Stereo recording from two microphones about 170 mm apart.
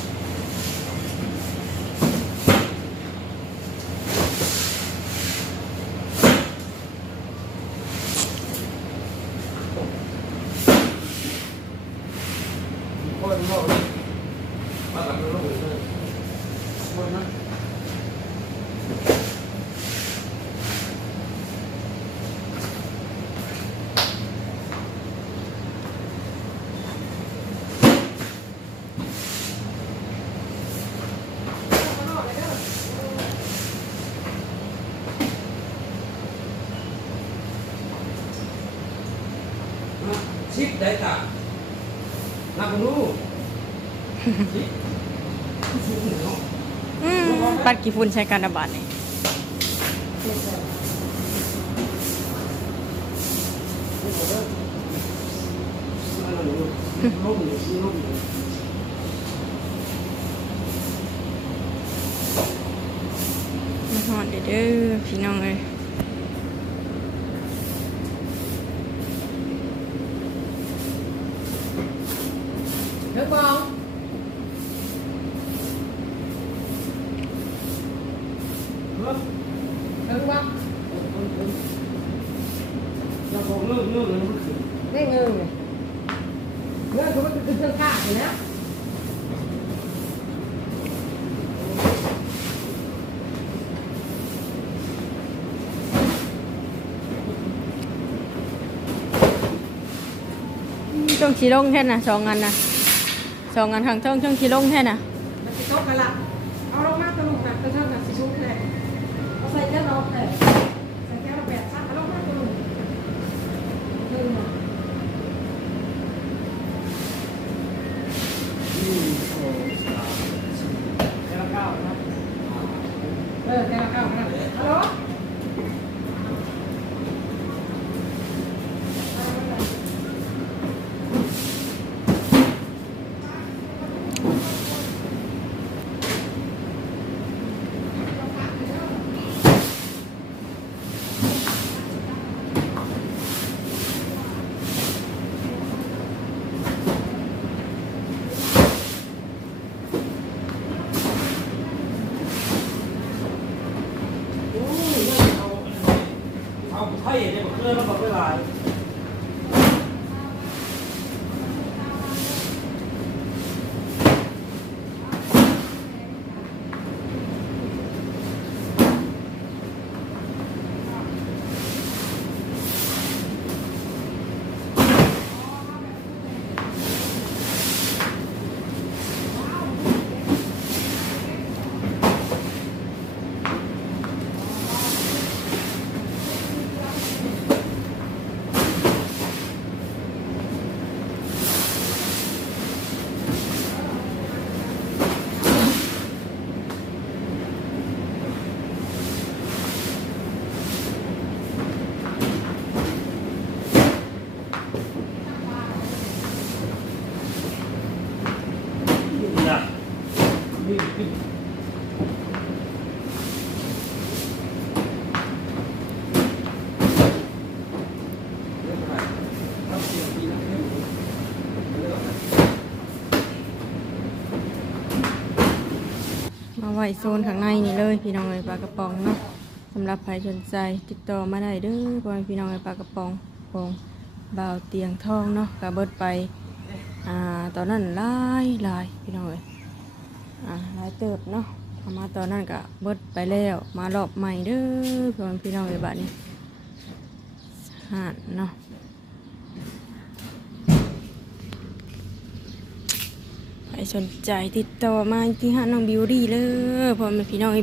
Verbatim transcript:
ชิดได้ตานักรู้ปัดกี่ฝุ่นใช้การระบาดนี่มาหอดเด้อพี่น้องเลยเดี๋ยวบอกเริ่มเริ่มว่าเราบอกเริ่มเริ่มเลยมันขึ้นได้เงินเลยเงินเขาไม่เป็นเครื่องข้าวเลยนะช่องชีลงแค่น่ะสองอันน่ะสองงานทางช่องช่องขี้ลงแค่น่ะมันจะตกกันละเอาลงมาตะลุกแบบตะเท่าแบบสิชุบเลยเอาใส่แก้วเราเลยใส่แก้วเราแบบซักเอาลงมาตะลุกหนึ่งสองสามสี่แก้วเก้านะเออแก้วเก้านะฮัลโหลไทยเนี่ยมันเคลื่อนแล้วมันไม่ลายมาไว้โซนข้างในนี่เลยพี่น้องเลยปลากระป๋องเนาะสำหรับใครสนใจติดต่อมาได้เด้อพ่อพี่น้องเลยปลากระป๋องปองบ่าวเตียงทองเนาะกระเบิดไปอ่าตอนนั้นลายลายพี่น้องเลยอ่าลายเติบเนาะมาตอนนั้นก็เบิดไปแล้วมารอบใหม่เด้อพ่อพี่น้องเลยบัดนี้หาดเนาะใครสนใจติดต่อมาที่หาน้องบิวดี้เลยพ่อพี่น้อง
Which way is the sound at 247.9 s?
Centre (ahead or behind).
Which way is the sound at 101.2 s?
5° left (ahead or behind).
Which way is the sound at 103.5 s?
Centre (ahead or behind).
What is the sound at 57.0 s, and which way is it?
Speech, 5° left (ahead or behind).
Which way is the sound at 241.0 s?
20° right (ahead or behind).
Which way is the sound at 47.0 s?
10° left (ahead or behind).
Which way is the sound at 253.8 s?
5° left (ahead or behind).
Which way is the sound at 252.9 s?
15° left (ahead or behind).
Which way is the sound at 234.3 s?
Centre (ahead or behind).